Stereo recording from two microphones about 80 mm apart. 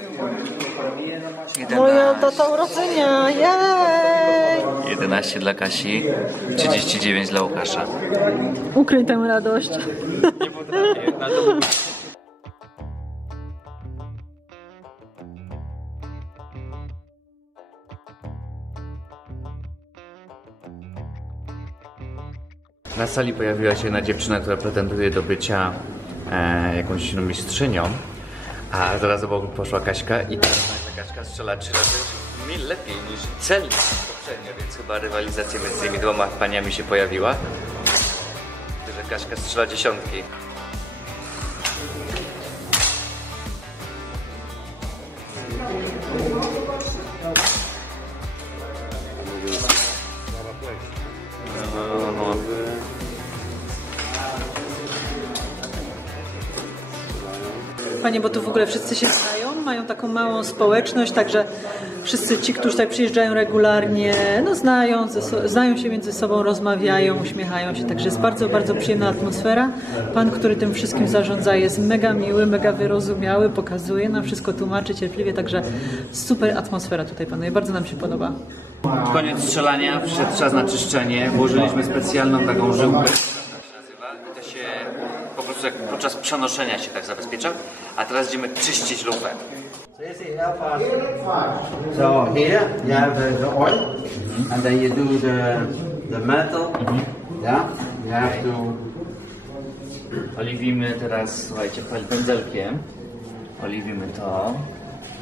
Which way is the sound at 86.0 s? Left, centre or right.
Centre.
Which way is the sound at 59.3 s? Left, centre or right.
Left.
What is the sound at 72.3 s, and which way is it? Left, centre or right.
A man's voice, left.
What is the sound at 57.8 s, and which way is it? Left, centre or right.
Music, left.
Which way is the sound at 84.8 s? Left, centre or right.
Right.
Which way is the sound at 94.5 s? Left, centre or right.
Left.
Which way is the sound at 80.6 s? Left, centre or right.
Centre.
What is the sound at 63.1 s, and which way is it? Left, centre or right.
Speech, centre.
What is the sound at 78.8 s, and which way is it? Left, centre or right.
A man's voice, right.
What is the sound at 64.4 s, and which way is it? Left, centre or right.
Speech, centre.